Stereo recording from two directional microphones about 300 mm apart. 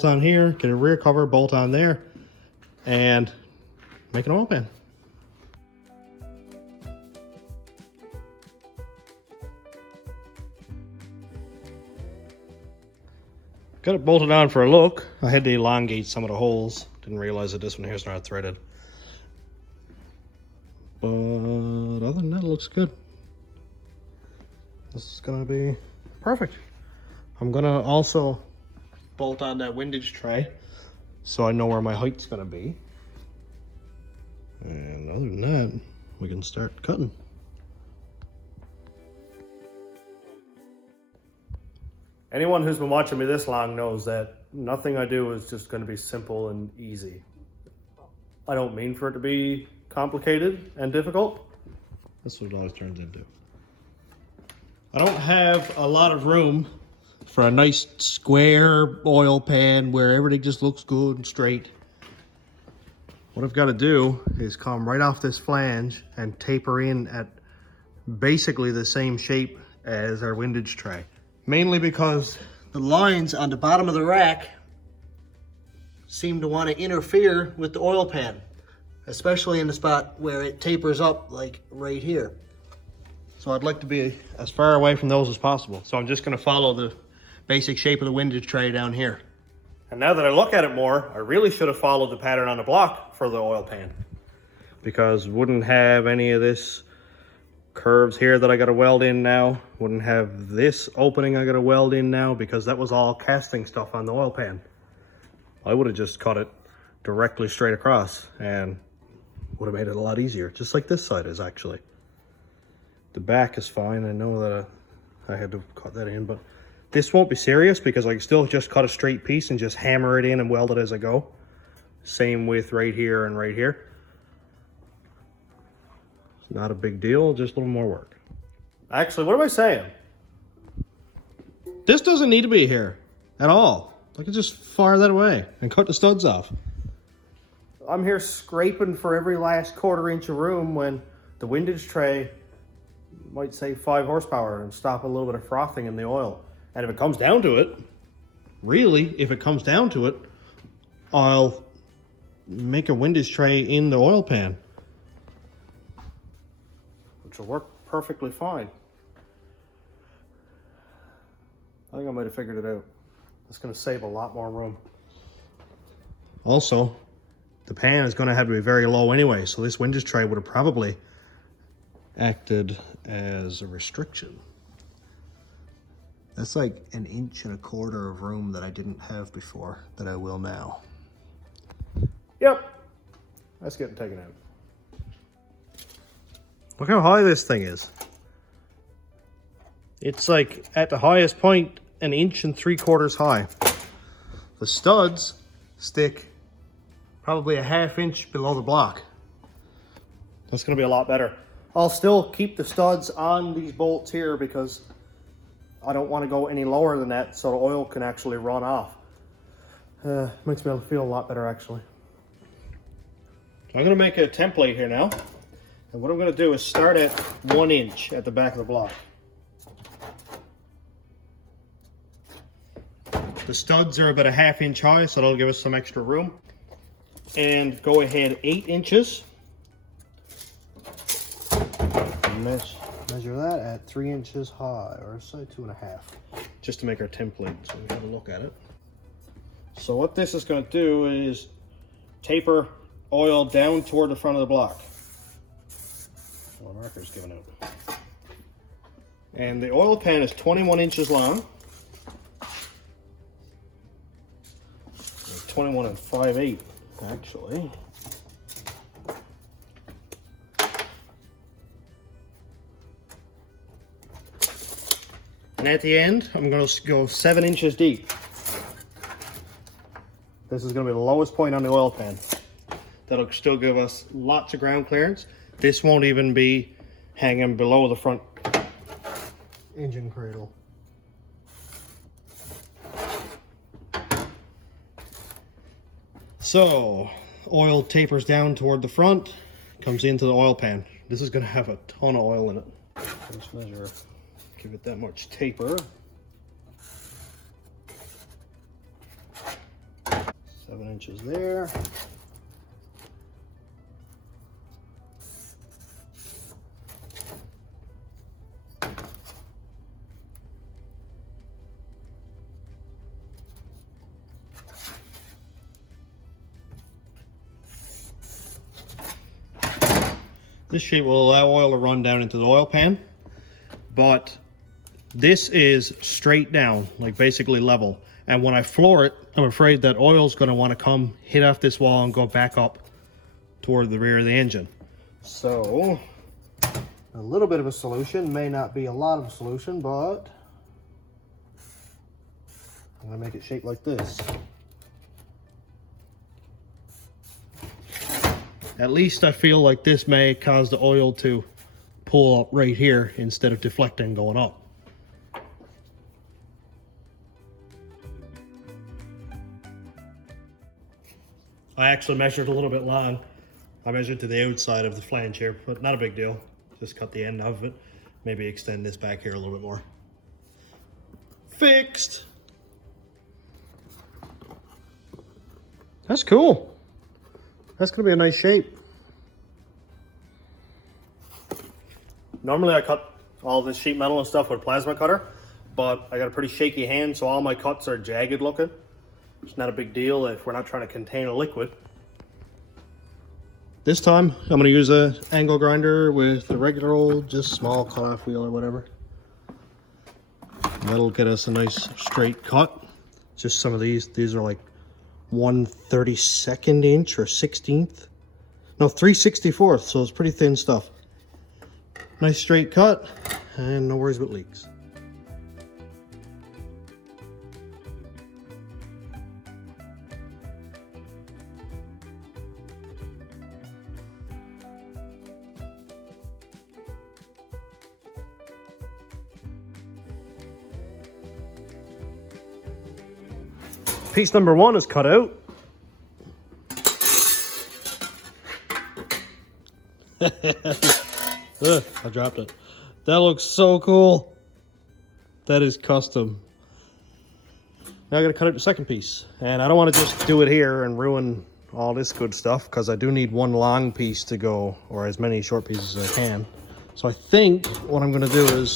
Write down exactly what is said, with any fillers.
on here, get a rear cover bolt on there, and make an oil pan. Got it bolted on for a look. I had to elongate some of the holes. Didn't realize that this one here's not threaded. But other than that, it looks good. This is gonna be perfect. I'm gonna also bolt on that windage tray so I know where my height's gonna be. And other than that, we can start cutting. Anyone who's been watching me this long knows that nothing I do is just going to be simple and easy. I don't mean for it to be complicated and difficult. That's what it always turns into. I don't have a lot of room for a nice square oil pan where everything just looks good and straight. What I've got to do is come right off this flange and taper in at basically the same shape as our windage tray. Mainly because the lines on the bottom of the rack seem to want to interfere with the oil pan, especially in the spot where it tapers up, like right here. So I'd like to be as far away from those as possible. So I'm just going to follow the basic shape of the windage tray down here. And now that I look at it more, I really should have followed the pattern on the block for the oil pan, because wouldn't have any of this curves here that I got to weld in now, wouldn't have this opening I got to weld in now, because that was all casting stuff on the oil pan. I would have just cut it directly straight across and would have made it a lot easier, just like this side is actually. The back is fine. I know that I, I had to cut that in, but this won't be serious because I can still just cut a straight piece and just hammer it in and weld it as I go. Same with right here and right here. Not a big deal, just a little more work. Actually, what am I saying? This doesn't need to be here at all. I can just fire that away and cut the studs off. I'm here scraping for every last quarter inch of room when the windage tray might say five horsepower and stop a little bit of frothing in the oil. And if it comes down to it, really, if it comes down to it, I'll make a windage tray in the oil pan, which will work perfectly fine. I think I might have figured it out. It's going to save a lot more room. Also, the pan is going to have to be very low anyway, so this windage tray would have probably acted as a restriction. That's like an inch and a quarter of room that I didn't have before, that I will now. Yep, that's getting taken out. Look how high this thing is. It's like at the highest point, an inch and three quarters high. The studs stick probably a half inch below the block. That's gonna be a lot better. I'll still keep the studs on these bolts here because I don't want to go any lower than that so the oil can actually run off. Uh, makes me feel a lot better actually. I'm gonna make a template here now. And what I'm going to do is start at one inch at the back of the block. The studs are about a half inch high, so that'll give us some extra room. And go ahead eight inches Mesh, measure that at three inches high, or say two and a half. Just to make our template, so we have a look at it. So what this is going to do is taper oil down toward the front of the block. Well, the marker's giving out. And the oil pan is twenty-one inches long. twenty-one and five eighths, actually. And at the end, I'm going to go seven inches deep. This is going to be the lowest point on the oil pan. That'll still give us lots of ground clearance. This won't even be hanging below the front engine cradle. So, oil tapers down toward the front, comes into the oil pan. This is going to have a ton of oil in it. Let's measure. Give it that much taper. Seven inches there. This shape will allow oil to run down into the oil pan, but this is straight down, like basically level. And when I floor it, I'm afraid that oil's going to want to come hit off this wall and go back up toward the rear of the engine. So a little bit of a solution, may not be a lot of a solution, but I'm going to make it shape like this. At least I feel like this may cause the oil to pull up right here instead of deflecting going up. I actually measured a little bit long. I measured to the outside of the flange here, but not a big deal. Just cut the end of it. Maybe extend this back here a little bit more. Fixed! That's cool. That's gonna be a nice shape. Normally I cut all this sheet metal and stuff with a plasma cutter, but I got a pretty shaky hand, so all my cuts are jagged looking. It's not a big deal if we're not trying to contain a liquid. This time, I'm gonna use an angle grinder with the regular old, just small cutoff wheel or whatever. That'll get us a nice straight cut. Just some of these, these are like one thirty-second inch or sixteenth. No, three sixty-fourth, so it's pretty thin stuff. Nice straight cut, and no worries about leaks. Piece number one is cut out. Ugh, I dropped it. That looks so cool. That is custom. Now I gotta cut out the second piece. And I don't want to just do it here and ruin all this good stuff, because I do need one long piece to go, or as many short pieces as I can. So I think what I'm gonna do is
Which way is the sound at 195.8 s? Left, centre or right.
Centre.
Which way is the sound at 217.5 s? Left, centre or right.
Left.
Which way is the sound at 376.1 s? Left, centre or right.
Centre.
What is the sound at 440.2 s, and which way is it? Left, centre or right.
Speech, centre.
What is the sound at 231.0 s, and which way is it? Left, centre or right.
Patter, centre.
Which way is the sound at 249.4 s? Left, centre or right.
Left.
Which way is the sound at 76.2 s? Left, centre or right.
Centre.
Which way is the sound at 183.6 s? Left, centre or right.
Centre.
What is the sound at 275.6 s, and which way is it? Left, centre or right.
A man's voice, left.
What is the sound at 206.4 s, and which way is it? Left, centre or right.
Speech, centre.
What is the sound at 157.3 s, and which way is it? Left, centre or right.
A man's voice, centre.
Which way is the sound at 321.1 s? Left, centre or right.
Left.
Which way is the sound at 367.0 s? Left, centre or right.
Right.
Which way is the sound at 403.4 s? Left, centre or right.
Centre.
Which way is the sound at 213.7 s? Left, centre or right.
Left.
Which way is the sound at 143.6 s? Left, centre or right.
Centre.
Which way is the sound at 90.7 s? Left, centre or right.
Centre.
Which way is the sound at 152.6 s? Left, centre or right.
Centre.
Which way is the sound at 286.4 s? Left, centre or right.
Left.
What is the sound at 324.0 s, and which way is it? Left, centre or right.
Speech, left.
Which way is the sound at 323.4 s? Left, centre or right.
Left.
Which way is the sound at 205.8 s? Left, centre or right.
Centre.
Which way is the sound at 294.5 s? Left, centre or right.
Left.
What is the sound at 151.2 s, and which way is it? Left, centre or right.
A man's voice, centre.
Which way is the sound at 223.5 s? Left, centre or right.
Left.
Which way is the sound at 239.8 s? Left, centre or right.
Left.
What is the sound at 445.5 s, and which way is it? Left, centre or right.
Speech, centre.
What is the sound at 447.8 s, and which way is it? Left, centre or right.
Speech, centre.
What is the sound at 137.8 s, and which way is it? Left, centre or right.
A man's voice, centre.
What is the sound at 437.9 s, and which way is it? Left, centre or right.
Cutlery, centre.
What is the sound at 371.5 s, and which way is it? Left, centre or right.
A man's voice, right.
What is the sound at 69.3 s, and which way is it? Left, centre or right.
A man's voice, centre.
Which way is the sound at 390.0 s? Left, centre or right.
Centre.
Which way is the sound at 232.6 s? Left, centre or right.
Centre.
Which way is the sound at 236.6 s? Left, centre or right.
Left.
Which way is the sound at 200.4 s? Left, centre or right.
Left.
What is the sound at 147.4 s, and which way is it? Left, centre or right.
Speech, left.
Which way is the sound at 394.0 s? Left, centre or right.
Centre.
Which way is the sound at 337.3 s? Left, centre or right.
Centre.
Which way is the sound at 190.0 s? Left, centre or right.
Centre.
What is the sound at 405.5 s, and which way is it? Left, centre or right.
Speech, centre.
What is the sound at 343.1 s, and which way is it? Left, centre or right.
Speech, centre.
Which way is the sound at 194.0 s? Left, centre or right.
Centre.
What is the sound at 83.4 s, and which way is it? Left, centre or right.
A man's voice, centre.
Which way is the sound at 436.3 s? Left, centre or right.
Centre.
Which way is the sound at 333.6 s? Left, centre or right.
Left.